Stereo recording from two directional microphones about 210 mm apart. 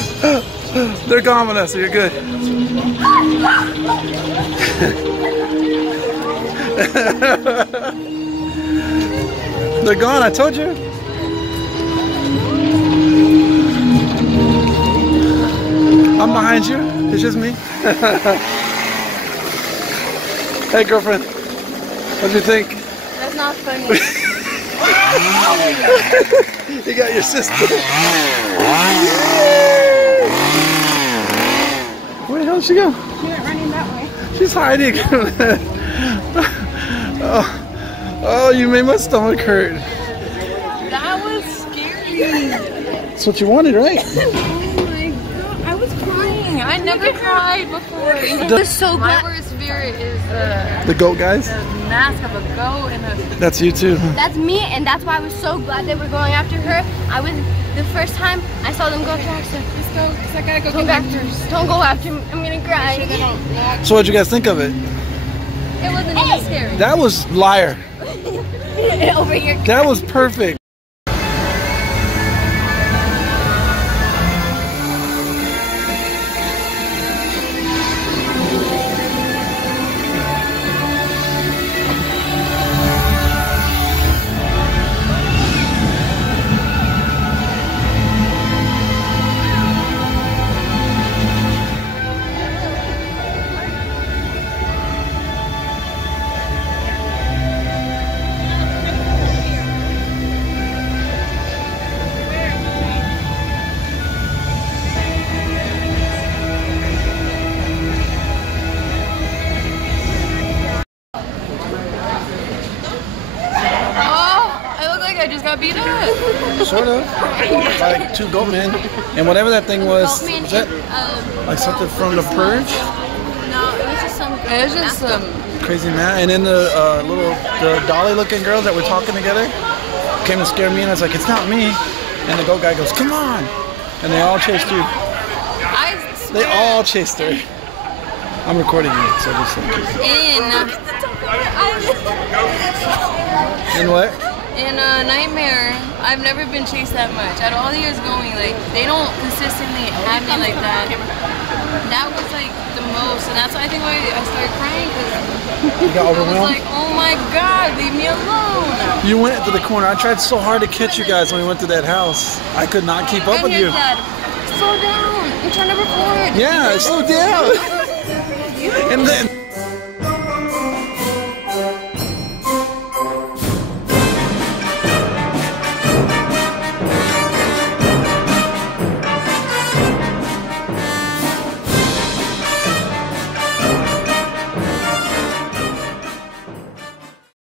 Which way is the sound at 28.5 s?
5° left (ahead or behind).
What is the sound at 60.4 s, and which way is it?
Speech, 45° right (ahead or behind).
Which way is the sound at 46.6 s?
5° left (ahead or behind).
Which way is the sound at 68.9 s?
35° left (ahead or behind).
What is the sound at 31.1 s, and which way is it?
Chainsaw, centre (ahead or behind).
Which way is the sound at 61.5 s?
Centre (ahead or behind).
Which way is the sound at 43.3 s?
45° left (ahead or behind).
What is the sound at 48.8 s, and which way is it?
Speech, 40° left (ahead or behind).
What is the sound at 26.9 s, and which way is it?
Speech, 5° right (ahead or behind).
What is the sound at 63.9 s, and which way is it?
Speech, centre (ahead or behind).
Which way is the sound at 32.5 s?
10° left (ahead or behind).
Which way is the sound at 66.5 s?
Centre (ahead or behind).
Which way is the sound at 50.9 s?
15° right (ahead or behind).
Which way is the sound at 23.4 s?
Centre (ahead or behind).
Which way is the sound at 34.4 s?
10° left (ahead or behind).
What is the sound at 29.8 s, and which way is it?
Vehicle, 10° right (ahead or behind).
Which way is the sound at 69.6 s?
5° left (ahead or behind).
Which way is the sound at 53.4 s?
Centre (ahead or behind).